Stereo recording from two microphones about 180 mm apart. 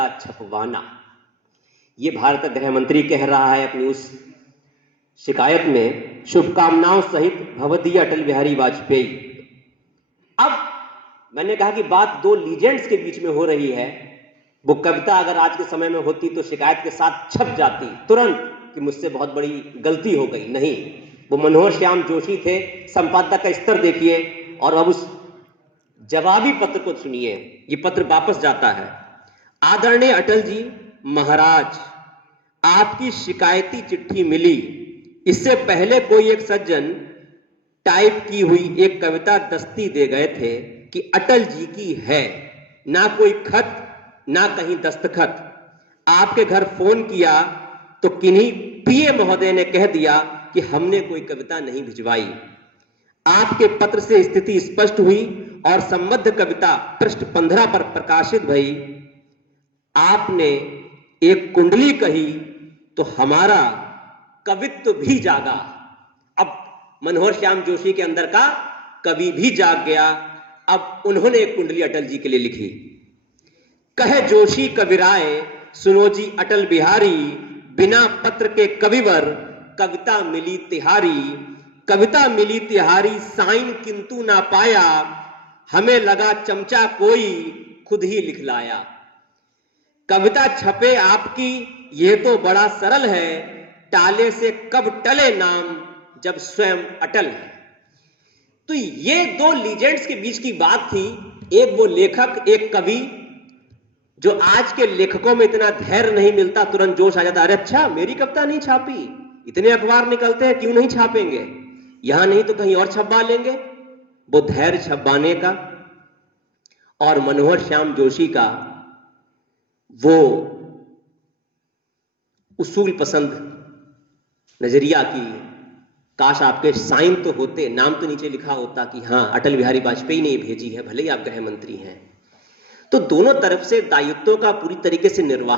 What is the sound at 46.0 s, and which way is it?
A man's voice, 60° right (ahead or behind).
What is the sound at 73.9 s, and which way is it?
A man's voice, 60° right (ahead or behind).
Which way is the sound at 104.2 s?
60° right (ahead or behind).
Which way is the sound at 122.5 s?
60° right (ahead or behind).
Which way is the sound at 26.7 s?
25° right (ahead or behind).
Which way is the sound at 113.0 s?
60° right (ahead or behind).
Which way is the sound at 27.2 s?
50° right (ahead or behind).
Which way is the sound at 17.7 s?
55° right (ahead or behind).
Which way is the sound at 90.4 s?
60° right (ahead or behind).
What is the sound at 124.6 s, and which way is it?
A man's voice, 60° right (ahead or behind).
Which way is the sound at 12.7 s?
50° right (ahead or behind).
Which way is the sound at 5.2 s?
25° right (ahead or behind).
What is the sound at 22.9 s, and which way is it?
A man's voice, 30° right (ahead or behind).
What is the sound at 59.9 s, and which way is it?
A man's voice, 60° right (ahead or behind).